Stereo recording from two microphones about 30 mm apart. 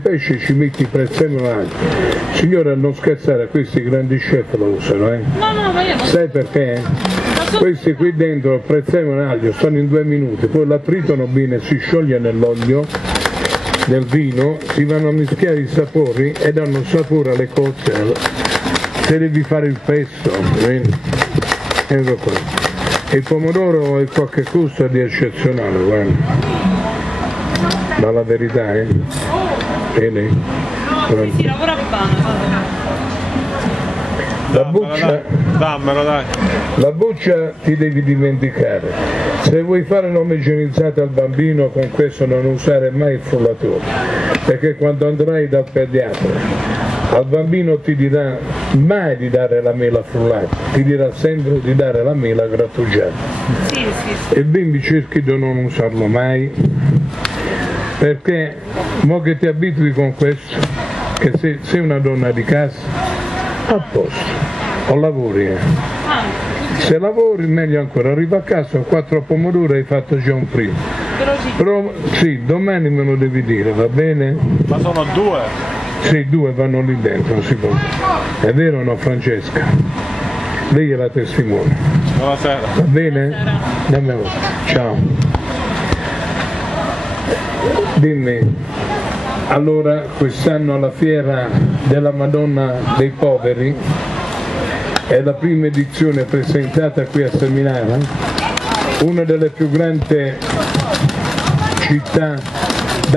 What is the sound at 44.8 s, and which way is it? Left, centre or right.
Speech, right.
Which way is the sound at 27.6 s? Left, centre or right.
Centre.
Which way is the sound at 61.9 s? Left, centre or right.
Centre.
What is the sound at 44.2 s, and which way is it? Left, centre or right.
Speech, right.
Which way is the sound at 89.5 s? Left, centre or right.
Centre.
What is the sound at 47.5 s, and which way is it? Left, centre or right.
Speech, right.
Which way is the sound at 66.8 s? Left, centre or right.
Centre.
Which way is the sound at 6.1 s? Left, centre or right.
Centre.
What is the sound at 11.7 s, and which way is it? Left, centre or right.
A man's voice, right.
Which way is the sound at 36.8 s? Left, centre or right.
Right.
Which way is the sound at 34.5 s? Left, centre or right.
Centre.